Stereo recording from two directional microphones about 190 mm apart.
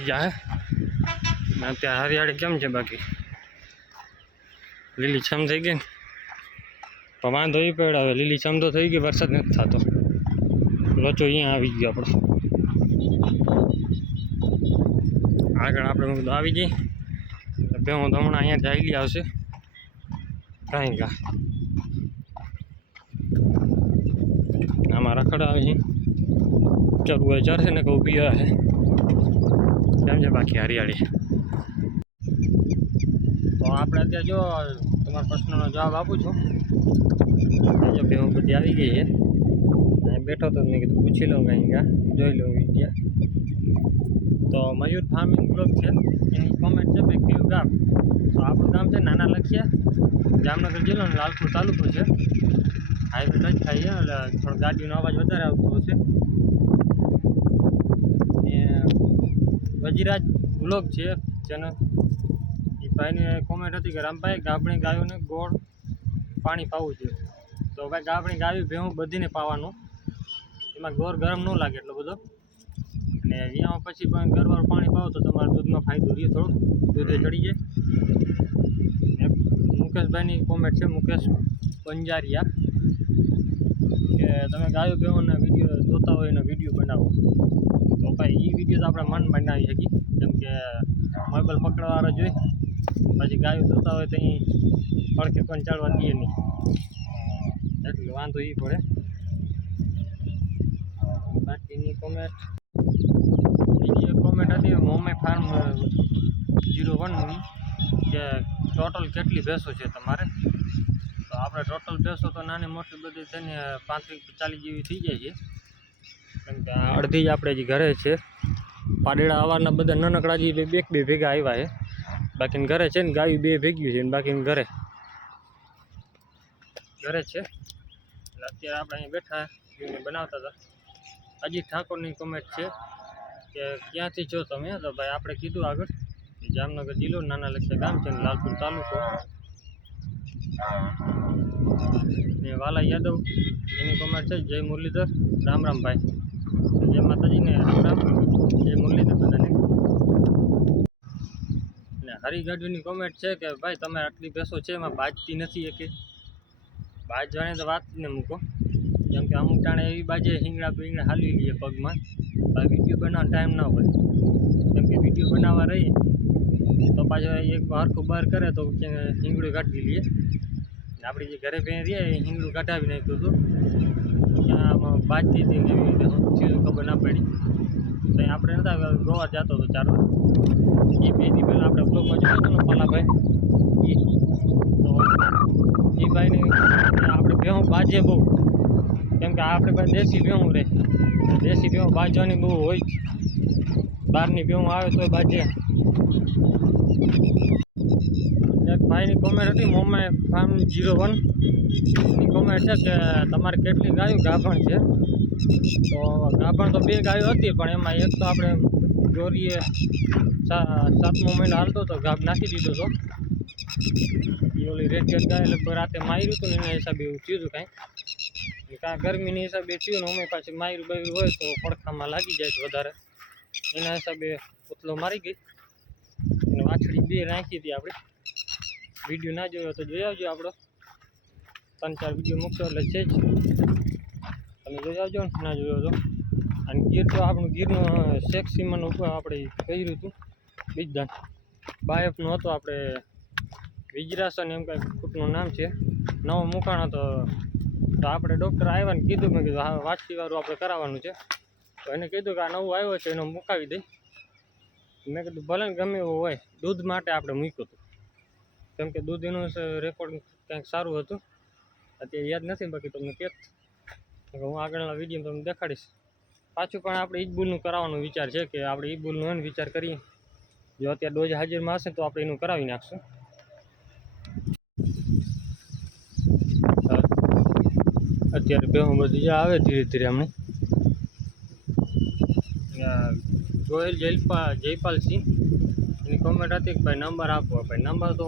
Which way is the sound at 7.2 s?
30° left (ahead or behind).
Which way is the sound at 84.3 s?
10° left (ahead or behind).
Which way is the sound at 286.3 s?
10° left (ahead or behind).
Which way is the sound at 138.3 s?
20° right (ahead or behind).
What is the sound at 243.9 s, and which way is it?
Speech, 10° left (ahead or behind).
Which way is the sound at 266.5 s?
5° left (ahead or behind).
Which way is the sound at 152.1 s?
Centre (ahead or behind).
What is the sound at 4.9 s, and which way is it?
Speech, 5° left (ahead or behind).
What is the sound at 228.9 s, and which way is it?
Speech, 10° left (ahead or behind).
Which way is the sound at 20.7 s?
15° left (ahead or behind).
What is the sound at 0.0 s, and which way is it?
Speech, centre (ahead or behind).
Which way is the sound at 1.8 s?
10° left (ahead or behind).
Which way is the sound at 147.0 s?
Centre (ahead or behind).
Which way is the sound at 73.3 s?
5° left (ahead or behind).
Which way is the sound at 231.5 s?
5° left (ahead or behind).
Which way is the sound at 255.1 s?
10° left (ahead or behind).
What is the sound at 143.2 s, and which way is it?
Speech, 60° left (ahead or behind).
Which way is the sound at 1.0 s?
30° left (ahead or behind).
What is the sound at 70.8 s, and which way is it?
Speech, centre (ahead or behind).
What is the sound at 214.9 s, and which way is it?
Speech, 5° left (ahead or behind).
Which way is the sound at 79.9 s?
5° left (ahead or behind).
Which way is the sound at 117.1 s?
5° right (ahead or behind).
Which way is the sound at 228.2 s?
60° left (ahead or behind).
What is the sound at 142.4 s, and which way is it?
Speech, centre (ahead or behind).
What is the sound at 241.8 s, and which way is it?
Speech, 15° left (ahead or behind).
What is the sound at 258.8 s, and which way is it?
Speech, 10° left (ahead or behind).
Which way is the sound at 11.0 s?
40° left (ahead or behind).